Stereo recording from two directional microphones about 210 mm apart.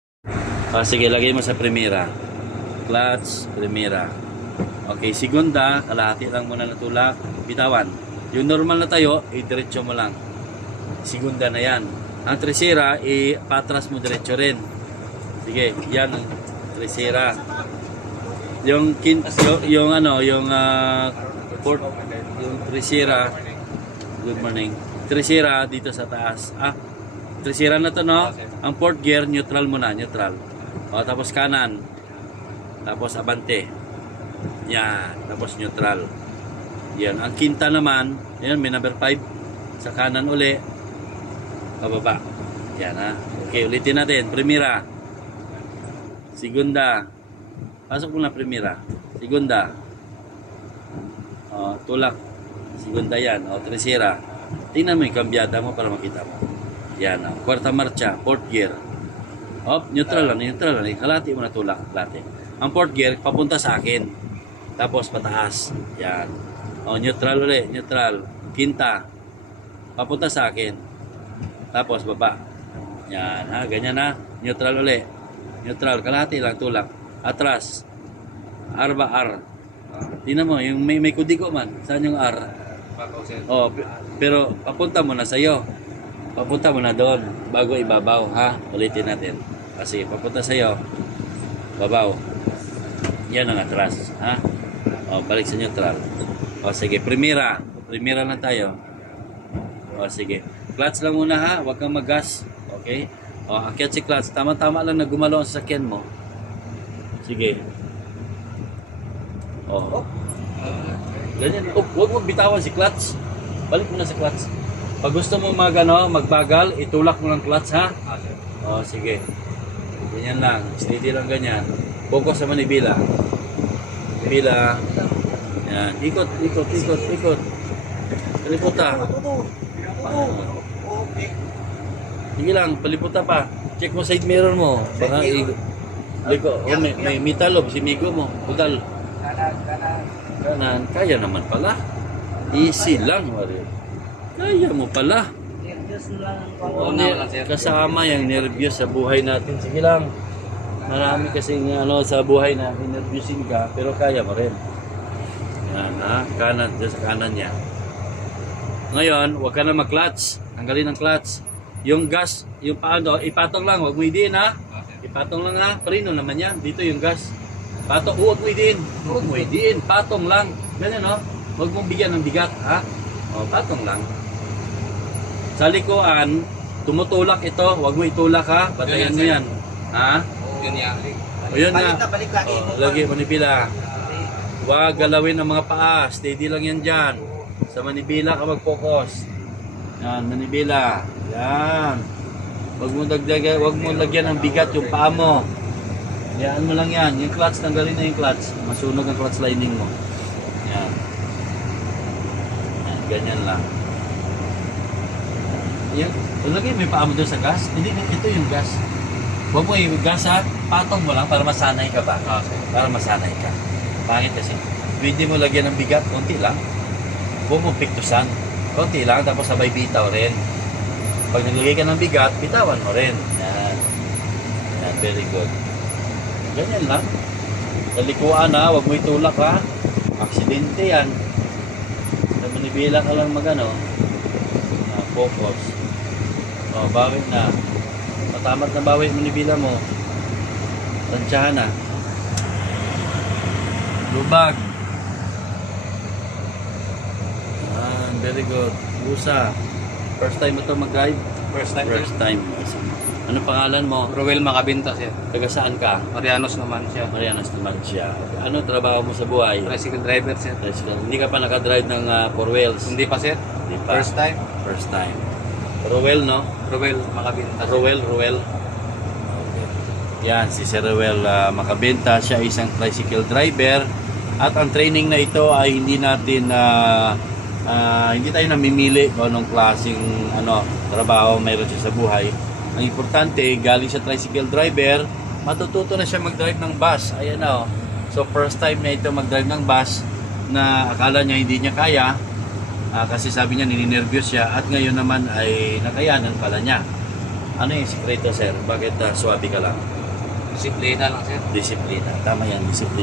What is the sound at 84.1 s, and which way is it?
A man's voice, 50° right (ahead or behind).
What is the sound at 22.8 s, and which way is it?
A man's voice, 55° right (ahead or behind).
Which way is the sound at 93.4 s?
55° right (ahead or behind).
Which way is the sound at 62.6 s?
55° right (ahead or behind).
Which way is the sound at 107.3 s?
30° right (ahead or behind).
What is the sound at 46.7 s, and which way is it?
Speech, 55° right (ahead or behind).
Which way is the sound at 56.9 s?
55° right (ahead or behind).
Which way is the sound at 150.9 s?
35° right (ahead or behind).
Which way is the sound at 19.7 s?
55° right (ahead or behind).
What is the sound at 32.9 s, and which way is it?
Speech, 50° right (ahead or behind).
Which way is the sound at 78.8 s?
55° right (ahead or behind).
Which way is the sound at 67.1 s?
55° right (ahead or behind).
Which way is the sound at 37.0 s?
55° right (ahead or behind).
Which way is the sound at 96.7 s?
50° right (ahead or behind).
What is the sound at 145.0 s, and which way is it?
Speech, 50° right (ahead or behind).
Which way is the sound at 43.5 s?
55° right (ahead or behind).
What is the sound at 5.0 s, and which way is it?
A man's voice, 55° right (ahead or behind).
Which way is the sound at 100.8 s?
55° right (ahead or behind).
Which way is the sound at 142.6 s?
45° right (ahead or behind).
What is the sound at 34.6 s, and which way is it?
Speech, 55° right (ahead or behind).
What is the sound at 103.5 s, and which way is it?
A man's voice, 55° right (ahead or behind).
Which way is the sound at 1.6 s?
50° right (ahead or behind).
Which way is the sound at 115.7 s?
40° right (ahead or behind).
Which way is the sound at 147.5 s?
40° right (ahead or behind).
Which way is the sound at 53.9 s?
55° right (ahead or behind).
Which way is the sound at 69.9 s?
55° right (ahead or behind).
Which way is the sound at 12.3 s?
55° right (ahead or behind).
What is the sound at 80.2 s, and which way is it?
A man's voice, 55° right (ahead or behind).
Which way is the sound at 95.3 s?
50° right (ahead or behind).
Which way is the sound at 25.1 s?
55° right (ahead or behind).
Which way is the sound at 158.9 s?
45° right (ahead or behind).